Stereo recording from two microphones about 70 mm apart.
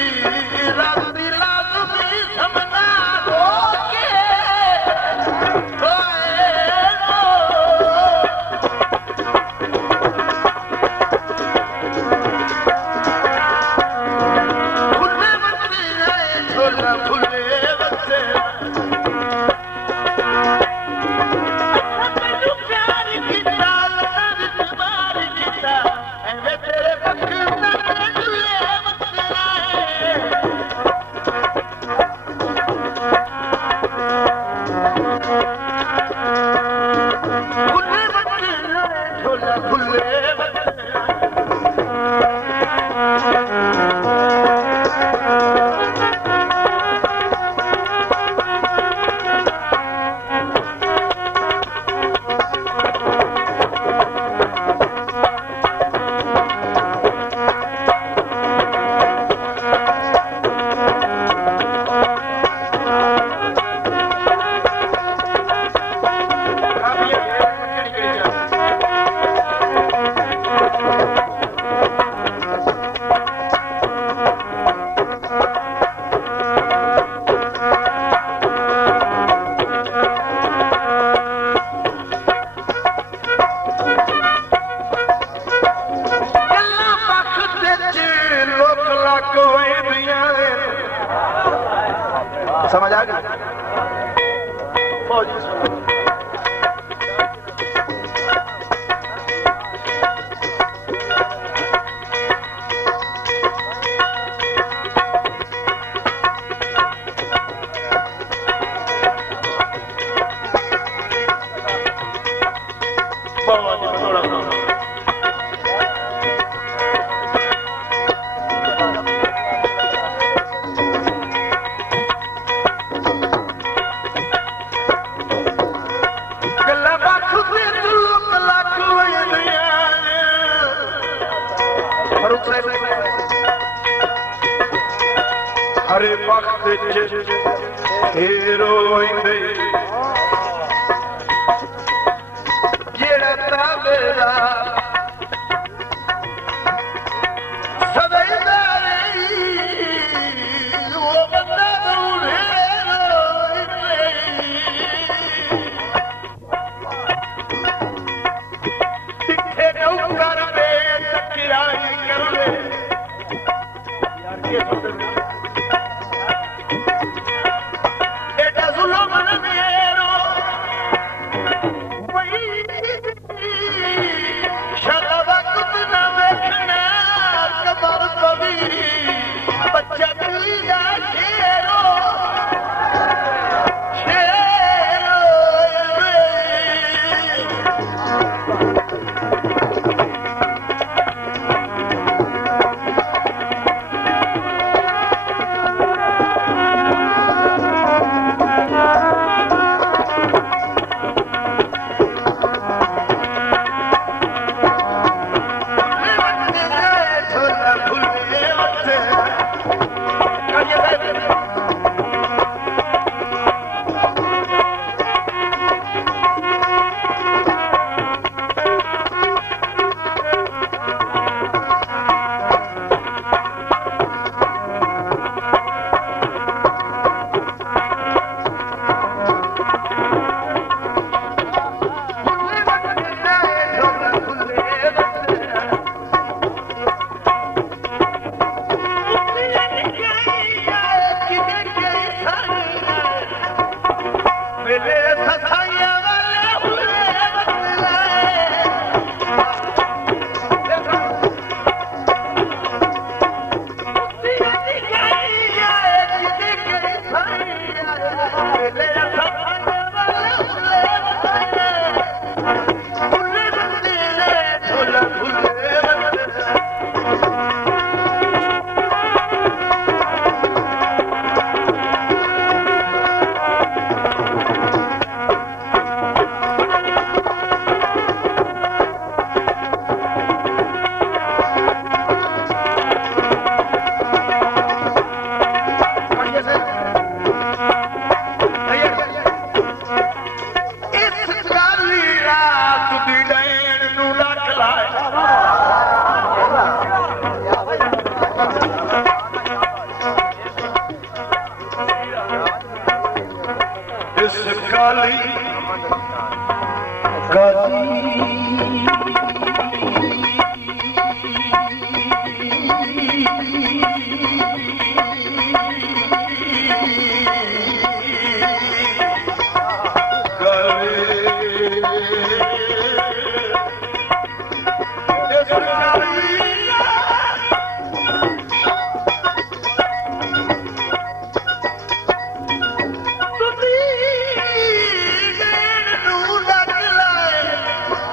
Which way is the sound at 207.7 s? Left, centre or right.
Left.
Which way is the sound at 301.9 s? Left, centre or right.
Left.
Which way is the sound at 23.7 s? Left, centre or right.
Left.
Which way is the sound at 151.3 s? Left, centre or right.
Left.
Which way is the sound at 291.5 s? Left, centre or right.
Left.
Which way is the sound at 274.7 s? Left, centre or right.
Left.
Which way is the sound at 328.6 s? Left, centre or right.
Left.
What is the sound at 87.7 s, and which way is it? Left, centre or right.
Music, left.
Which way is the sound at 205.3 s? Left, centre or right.
Left.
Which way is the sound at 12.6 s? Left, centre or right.
Left.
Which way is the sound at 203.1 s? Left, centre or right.
Left.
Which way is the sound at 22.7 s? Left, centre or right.
Left.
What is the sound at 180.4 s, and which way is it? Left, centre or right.
Music, left.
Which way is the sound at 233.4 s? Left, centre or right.
Left.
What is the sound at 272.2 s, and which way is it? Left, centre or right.
Music, left.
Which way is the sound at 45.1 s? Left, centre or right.
Left.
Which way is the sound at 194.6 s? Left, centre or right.
Left.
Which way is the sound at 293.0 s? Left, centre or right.
Left.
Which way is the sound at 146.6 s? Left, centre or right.
Left.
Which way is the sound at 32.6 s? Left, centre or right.
Left.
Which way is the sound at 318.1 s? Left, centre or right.
Left.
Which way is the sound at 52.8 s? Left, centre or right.
Left.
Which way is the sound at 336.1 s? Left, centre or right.
Left.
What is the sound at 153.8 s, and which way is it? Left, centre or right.
Music, left.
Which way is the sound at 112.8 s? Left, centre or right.
Left.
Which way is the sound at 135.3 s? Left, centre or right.
Left.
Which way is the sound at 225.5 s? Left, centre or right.
Left.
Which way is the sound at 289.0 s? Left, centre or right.
Left.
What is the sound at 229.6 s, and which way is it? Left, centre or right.
Music, left.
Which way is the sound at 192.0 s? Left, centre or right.
Left.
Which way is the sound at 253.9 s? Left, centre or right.
Left.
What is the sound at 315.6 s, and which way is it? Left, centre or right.
Music, left.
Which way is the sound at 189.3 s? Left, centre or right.
Left.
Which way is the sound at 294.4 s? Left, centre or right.
Left.